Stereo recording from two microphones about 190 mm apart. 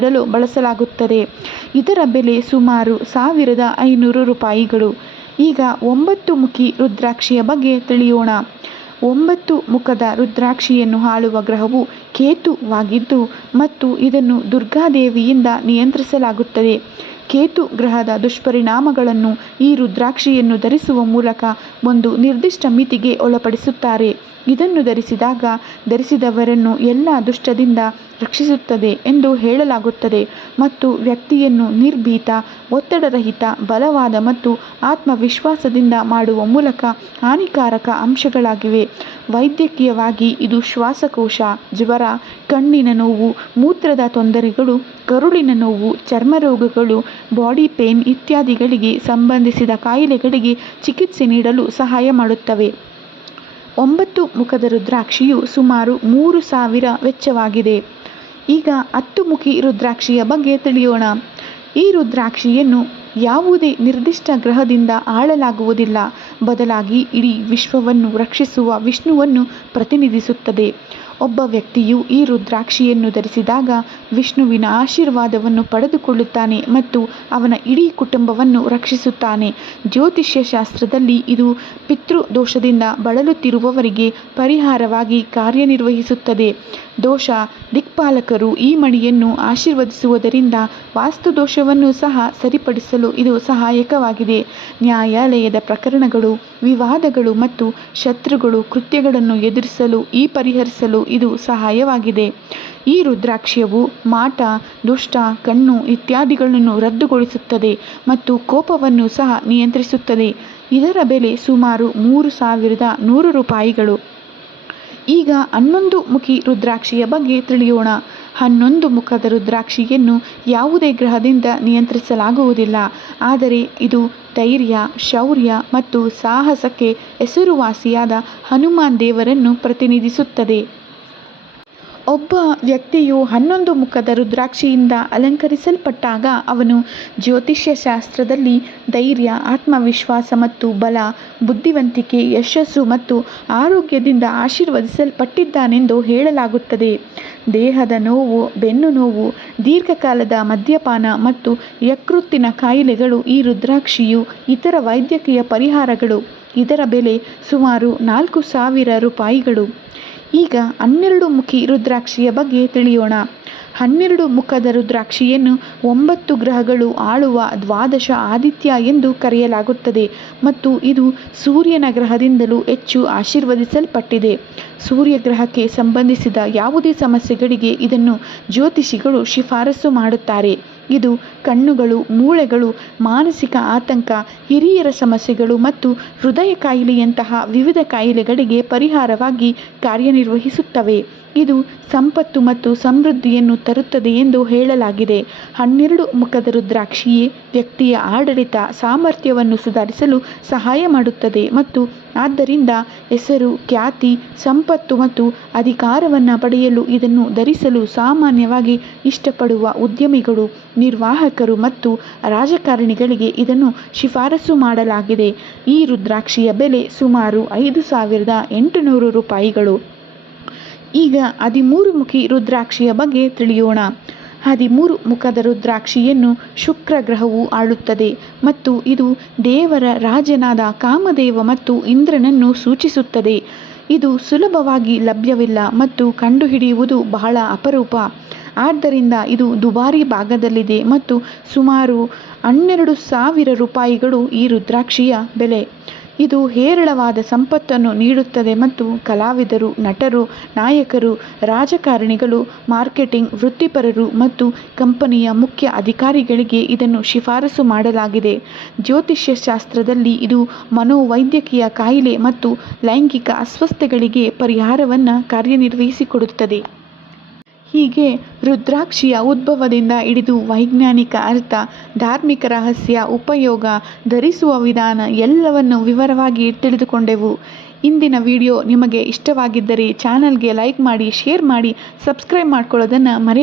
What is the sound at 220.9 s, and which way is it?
Speech, 20° right (ahead or behind).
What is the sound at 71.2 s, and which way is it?
A woman's voice, 25° right (ahead or behind).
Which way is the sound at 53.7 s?
25° right (ahead or behind).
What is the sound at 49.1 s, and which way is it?
A woman's voice, 25° right (ahead or behind).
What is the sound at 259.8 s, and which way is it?
A woman's voice, 25° right (ahead or behind).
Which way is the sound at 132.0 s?
25° right (ahead or behind).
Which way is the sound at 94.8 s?
20° right (ahead or behind).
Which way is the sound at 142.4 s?
20° right (ahead or behind).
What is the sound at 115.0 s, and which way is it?
Speech, 25° right (ahead or behind).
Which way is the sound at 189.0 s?
25° right (ahead or behind).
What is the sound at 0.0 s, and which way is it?
Speech, 25° right (ahead or behind).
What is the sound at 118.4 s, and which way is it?
A woman's voice, 25° right (ahead or behind).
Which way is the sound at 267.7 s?
10° right (ahead or behind).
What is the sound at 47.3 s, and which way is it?
A woman's voice, 25° right (ahead or behind).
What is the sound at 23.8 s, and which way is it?
Speech, 20° right (ahead or behind).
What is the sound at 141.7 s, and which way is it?
Speech, 10° right (ahead or behind).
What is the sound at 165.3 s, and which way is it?
A woman's voice, 25° right (ahead or behind).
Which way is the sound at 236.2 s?
30° right (ahead or behind).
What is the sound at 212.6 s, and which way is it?
Speech, 20° right (ahead or behind).